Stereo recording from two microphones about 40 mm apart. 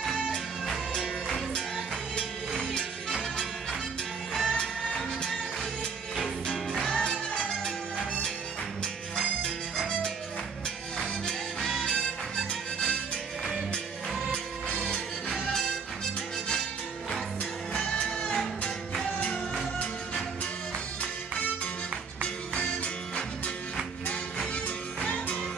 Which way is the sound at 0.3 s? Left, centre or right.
Centre.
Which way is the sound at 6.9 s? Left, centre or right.
Left.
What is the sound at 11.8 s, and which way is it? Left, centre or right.
Music, left.